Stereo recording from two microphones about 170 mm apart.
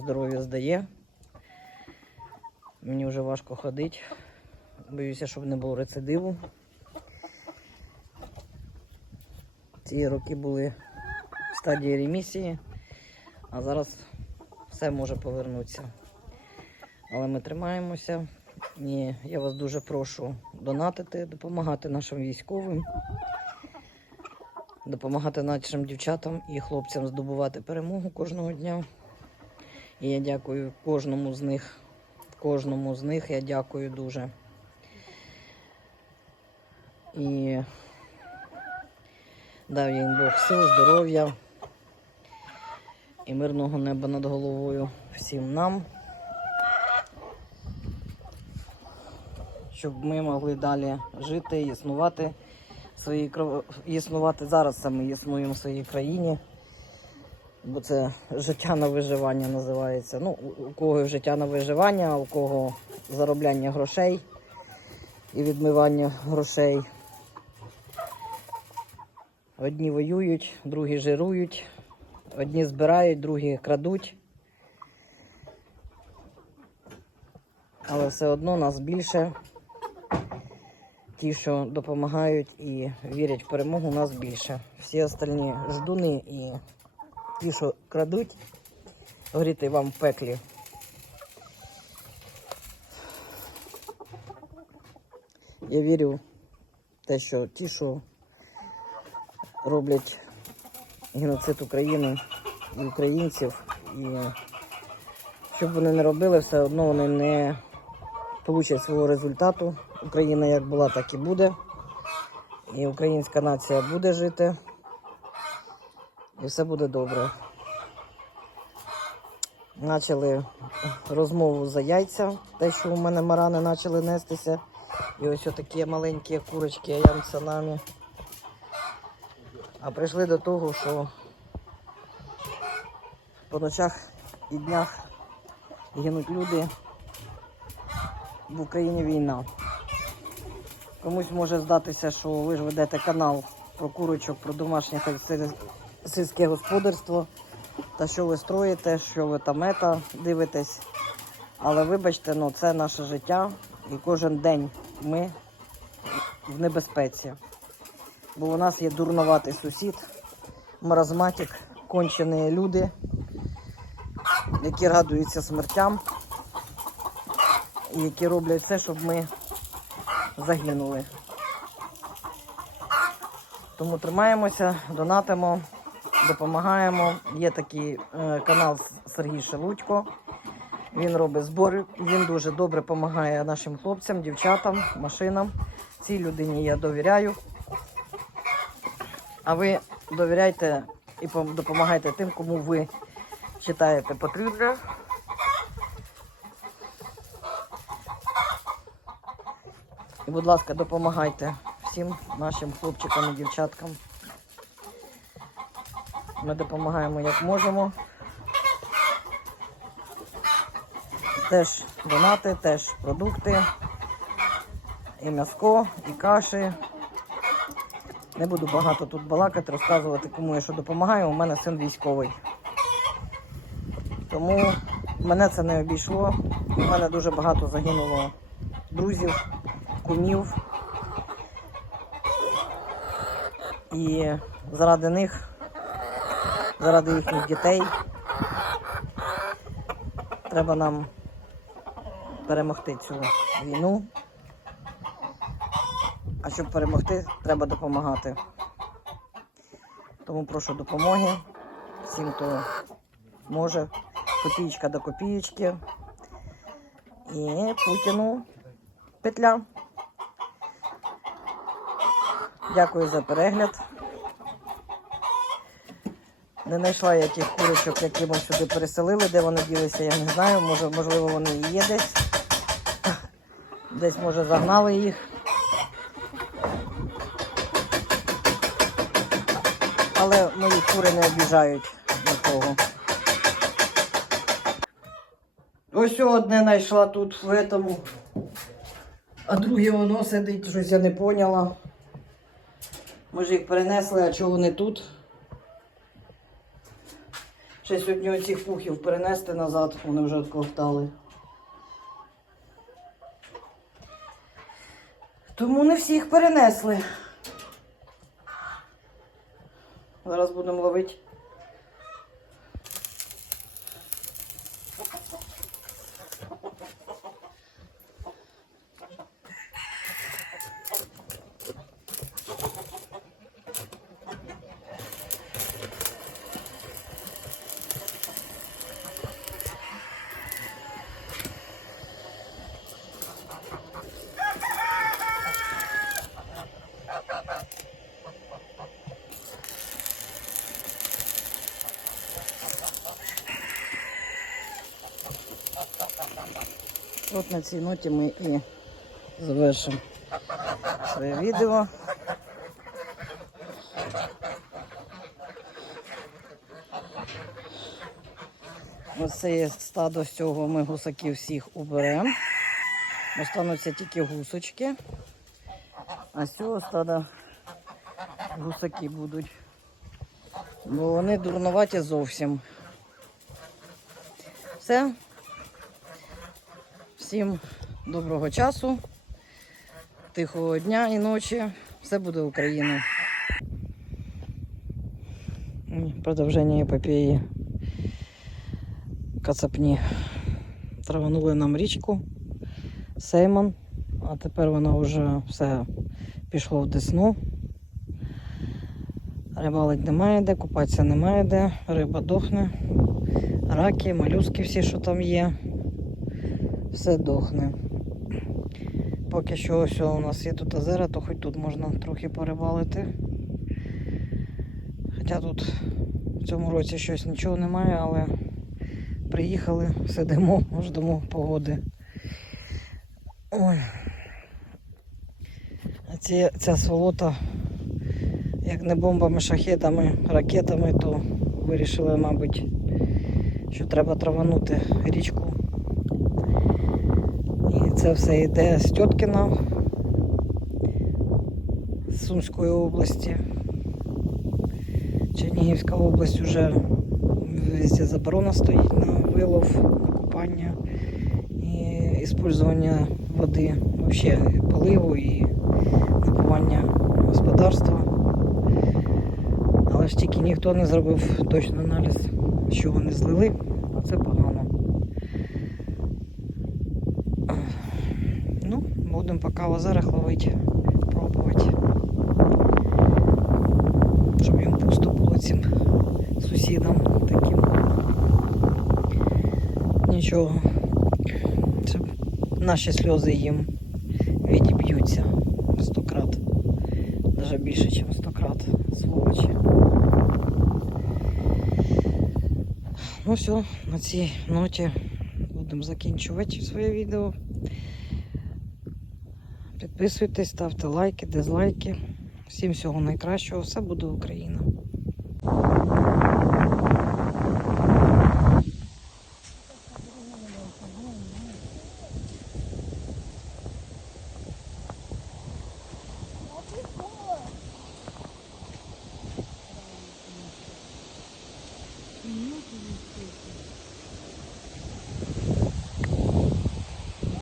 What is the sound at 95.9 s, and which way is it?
Speech, 20° left (ahead or behind).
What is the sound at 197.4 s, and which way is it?
Chicken, 35° right (ahead or behind).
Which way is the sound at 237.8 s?
15° right (ahead or behind).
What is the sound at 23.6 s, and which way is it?
Chicken, 10° left (ahead or behind).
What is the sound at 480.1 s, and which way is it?
Speech, 5° left (ahead or behind).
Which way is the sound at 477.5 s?
35° left (ahead or behind).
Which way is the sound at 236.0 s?
25° right (ahead or behind).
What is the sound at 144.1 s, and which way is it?
Speech, 10° left (ahead or behind).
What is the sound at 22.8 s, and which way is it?
Speech, 35° left (ahead or behind).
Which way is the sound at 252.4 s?
Centre (ahead or behind).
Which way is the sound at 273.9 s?
10° left (ahead or behind).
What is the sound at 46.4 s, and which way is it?
Chicken, 45° left (ahead or behind).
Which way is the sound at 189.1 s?
10° left (ahead or behind).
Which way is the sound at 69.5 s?
15° left (ahead or behind).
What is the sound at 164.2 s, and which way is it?
Speech, 20° left (ahead or behind).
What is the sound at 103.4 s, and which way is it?
Speech, 15° left (ahead or behind).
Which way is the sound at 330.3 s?
20° left (ahead or behind).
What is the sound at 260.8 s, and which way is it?
Chicken, 55° right (ahead or behind).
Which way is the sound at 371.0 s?
20° left (ahead or behind).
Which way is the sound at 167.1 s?
40° left (ahead or behind).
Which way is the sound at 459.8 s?
Centre (ahead or behind).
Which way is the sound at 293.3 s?
10° left (ahead or behind).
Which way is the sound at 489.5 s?
35° left (ahead or behind).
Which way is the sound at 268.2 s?
20° left (ahead or behind).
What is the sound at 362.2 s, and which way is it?
Chicken, 15° left (ahead or behind).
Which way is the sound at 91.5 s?
20° left (ahead or behind).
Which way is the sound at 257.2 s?
15° left (ahead or behind).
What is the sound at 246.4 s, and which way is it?
Speech, 20° left (ahead or behind).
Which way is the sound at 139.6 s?
45° left (ahead or behind).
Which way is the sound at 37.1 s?
10° left (ahead or behind).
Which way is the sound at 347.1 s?
35° left (ahead or behind).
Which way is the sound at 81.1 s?
10° left (ahead or behind).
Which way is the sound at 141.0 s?
10° left (ahead or behind).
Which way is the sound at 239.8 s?
15° right (ahead or behind).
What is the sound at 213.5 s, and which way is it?
Chicken, 55° right (ahead or behind).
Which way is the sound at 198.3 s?
20° right (ahead or behind).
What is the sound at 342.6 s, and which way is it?
Honk, 25° left (ahead or behind).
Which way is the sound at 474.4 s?
Centre (ahead or behind).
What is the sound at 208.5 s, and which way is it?
Chicken, 55° right (ahead or behind).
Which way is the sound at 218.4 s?
15° left (ahead or behind).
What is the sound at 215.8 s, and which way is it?
Speech, 10° left (ahead or behind).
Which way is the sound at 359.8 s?
5° left (ahead or behind).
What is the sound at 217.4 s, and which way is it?
Chicken, 55° right (ahead or behind).